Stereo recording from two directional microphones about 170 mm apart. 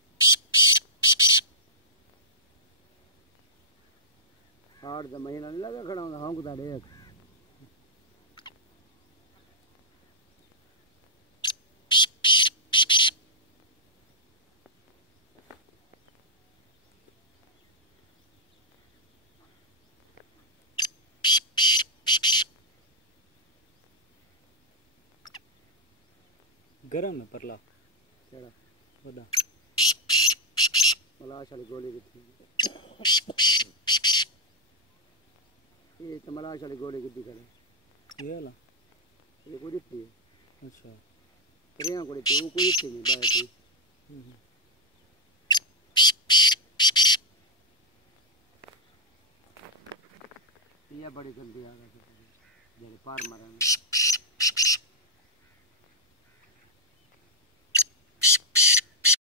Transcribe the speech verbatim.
हार का महीना नहीं लगा खड़ा होगा हाँ कुछ देख गरम है परला केड़ा वदा मलाश वाली गोली की ये तो मलाश वाली गोली की करे ये वाला ये कोई दिखती है अच्छा करिया कोई तो कोई दिखती नहीं बात है ये बड़ी गंदी आ गई जरे पार मारना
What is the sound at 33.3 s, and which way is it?
Bird, 25° left (ahead or behind).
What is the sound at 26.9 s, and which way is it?
Speech, 55° left (ahead or behind).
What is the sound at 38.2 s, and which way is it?
Speech, 65° left (ahead or behind).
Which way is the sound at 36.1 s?
25° left (ahead or behind).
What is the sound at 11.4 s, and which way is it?
Bird, 30° left (ahead or behind).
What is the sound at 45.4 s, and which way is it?
Bird, 25° left (ahead or behind).